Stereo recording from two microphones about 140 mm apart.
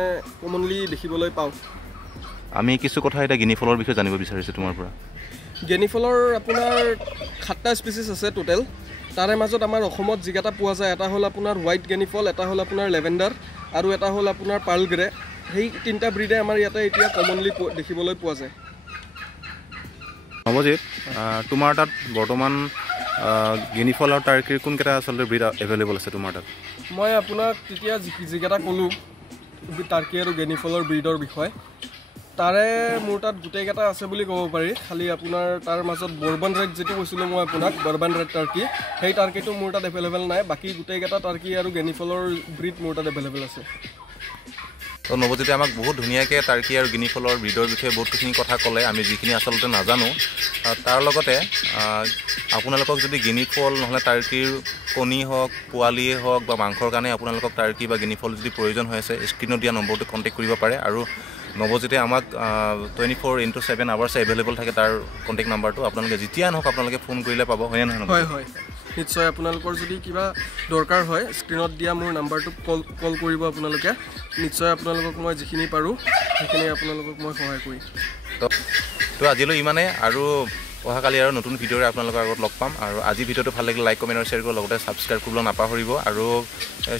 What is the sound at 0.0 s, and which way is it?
Speech, centre (ahead or behind).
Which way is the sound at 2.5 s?
5° right (ahead or behind).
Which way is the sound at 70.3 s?
10° right (ahead or behind).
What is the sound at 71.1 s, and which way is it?
Speech, 25° right (ahead or behind).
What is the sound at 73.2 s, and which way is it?
Speech, 30° right (ahead or behind).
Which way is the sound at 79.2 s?
Centre (ahead or behind).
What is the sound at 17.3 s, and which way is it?
Speech, centre (ahead or behind).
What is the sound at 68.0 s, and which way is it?
Speech, 30° right (ahead or behind).